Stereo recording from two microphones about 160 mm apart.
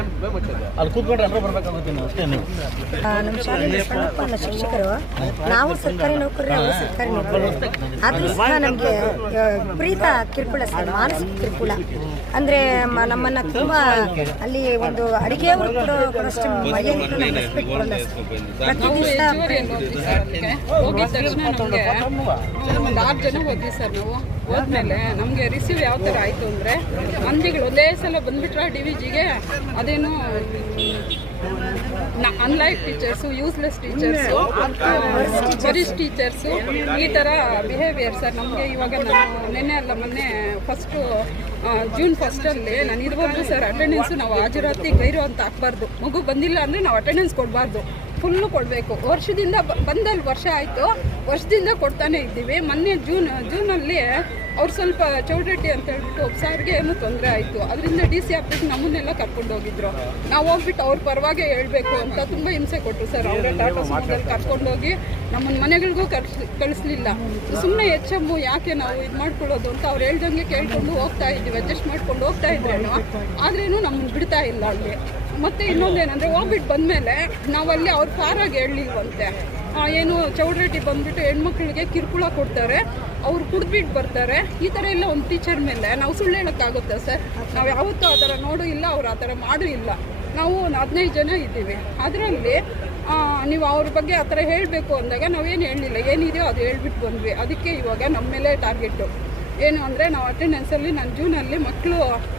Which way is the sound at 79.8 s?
70° left (ahead or behind).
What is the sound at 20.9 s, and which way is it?
Speech, 90° left.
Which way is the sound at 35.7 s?
90° left.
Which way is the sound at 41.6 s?
90° left.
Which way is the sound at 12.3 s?
30° left (ahead or behind).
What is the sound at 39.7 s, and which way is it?
A woman's voice, 70° left (ahead or behind).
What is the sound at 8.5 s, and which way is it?
A woman's voice, 25° left (ahead or behind).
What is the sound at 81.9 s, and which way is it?
Speech, 65° left (ahead or behind).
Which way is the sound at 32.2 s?
70° left (ahead or behind).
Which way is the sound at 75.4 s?
65° left (ahead or behind).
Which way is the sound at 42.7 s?
70° left (ahead or behind).